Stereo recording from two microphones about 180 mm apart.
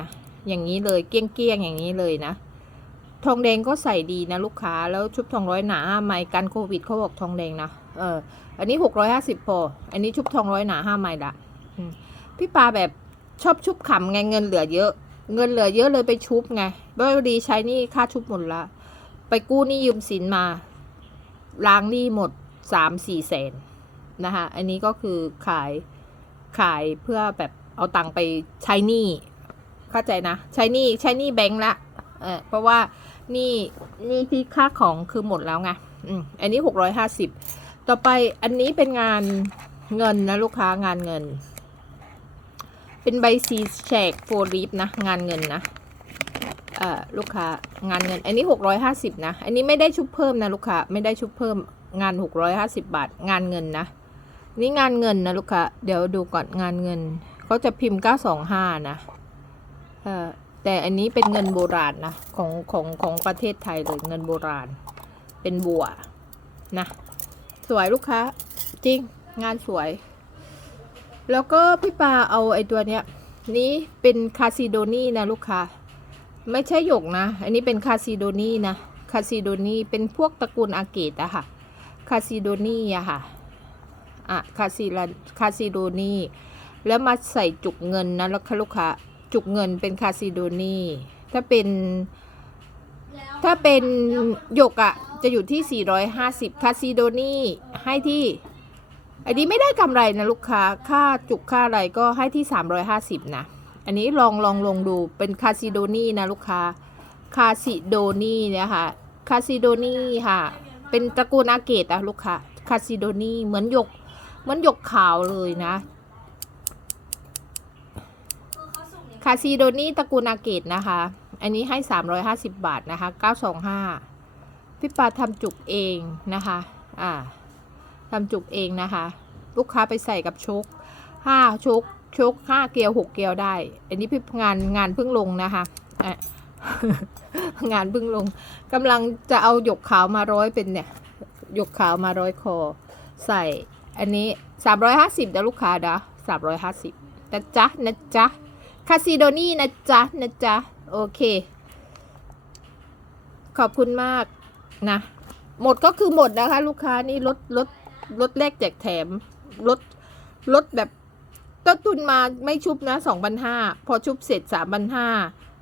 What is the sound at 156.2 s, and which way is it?
A woman's voice, 15° right (ahead or behind).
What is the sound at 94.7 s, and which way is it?
A woman's voice, 5° right (ahead or behind).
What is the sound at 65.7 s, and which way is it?
A woman's voice, 5° right (ahead or behind).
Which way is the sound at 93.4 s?
10° right (ahead or behind).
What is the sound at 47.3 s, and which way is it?
A woman's voice, 10° right (ahead or behind).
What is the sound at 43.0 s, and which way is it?
A woman's voice, 10° right (ahead or behind).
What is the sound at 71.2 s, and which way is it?
A woman's voice, 15° right (ahead or behind).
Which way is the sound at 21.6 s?
10° right (ahead or behind).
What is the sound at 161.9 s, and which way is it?
A woman's voice, 10° right (ahead or behind).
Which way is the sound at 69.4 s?
10° right (ahead or behind).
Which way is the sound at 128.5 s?
10° right (ahead or behind).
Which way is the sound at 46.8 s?
5° right (ahead or behind).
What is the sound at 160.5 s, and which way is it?
A woman's voice, 5° right (ahead or behind).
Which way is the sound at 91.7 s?
60° right (ahead or behind).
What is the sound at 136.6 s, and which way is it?
A woman's voice, 10° right (ahead or behind).